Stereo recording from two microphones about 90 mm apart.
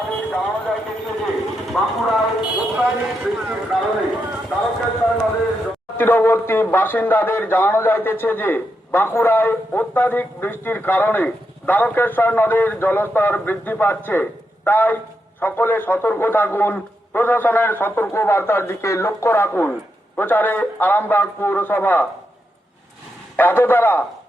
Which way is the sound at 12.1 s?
20° left (ahead or behind).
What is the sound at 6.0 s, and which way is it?
Speech, 25° left (ahead or behind).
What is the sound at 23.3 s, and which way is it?
A man's voice, 20° left (ahead or behind).